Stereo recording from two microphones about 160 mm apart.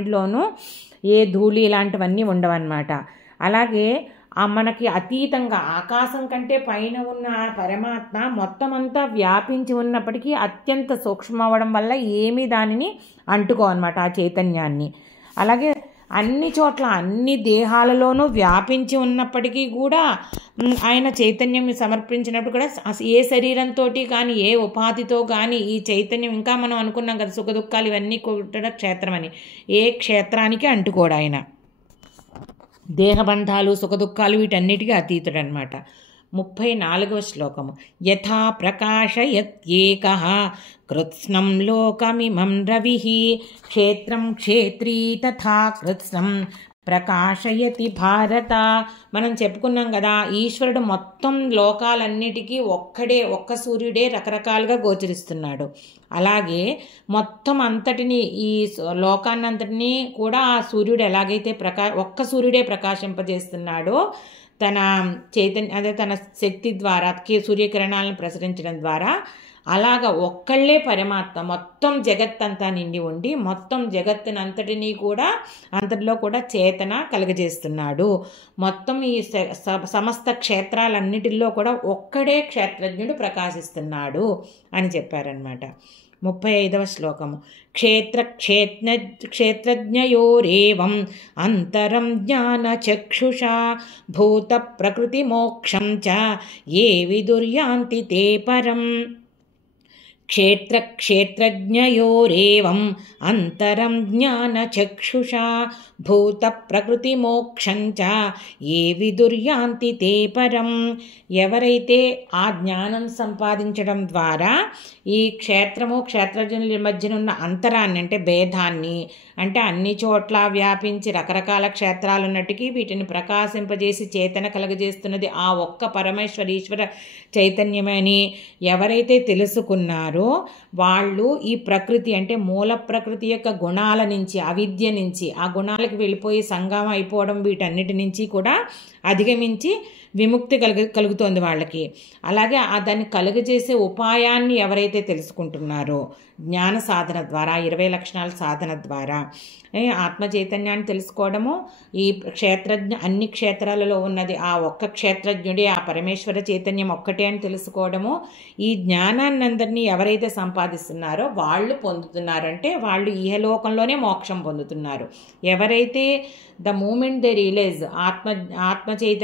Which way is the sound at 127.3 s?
45° left (ahead or behind).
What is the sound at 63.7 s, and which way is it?
Speech, 35° left (ahead or behind).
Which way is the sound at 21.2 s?
35° left (ahead or behind).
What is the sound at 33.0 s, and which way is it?
A woman's voice, 25° left (ahead or behind).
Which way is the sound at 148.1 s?
40° left (ahead or behind).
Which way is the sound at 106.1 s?
40° left (ahead or behind).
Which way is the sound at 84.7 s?
50° left (ahead or behind).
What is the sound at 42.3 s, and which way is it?
Speech, 35° left (ahead or behind).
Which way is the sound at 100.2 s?
40° left (ahead or behind).